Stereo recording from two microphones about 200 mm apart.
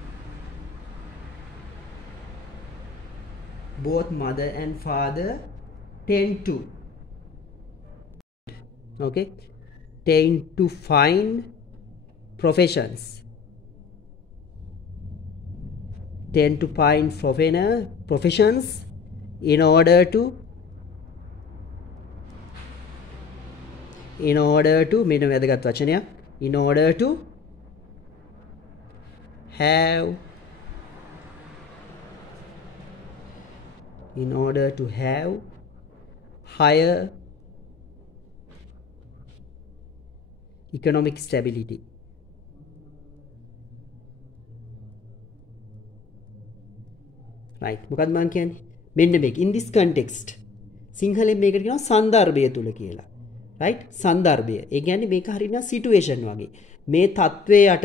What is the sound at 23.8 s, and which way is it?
A man's voice, 50° left (ahead or behind).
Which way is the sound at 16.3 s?
50° left (ahead or behind).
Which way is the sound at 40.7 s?
55° left (ahead or behind).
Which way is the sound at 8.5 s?
55° left (ahead or behind).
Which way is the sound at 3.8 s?
50° left (ahead or behind).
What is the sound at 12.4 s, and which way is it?
Speech, 55° left (ahead or behind).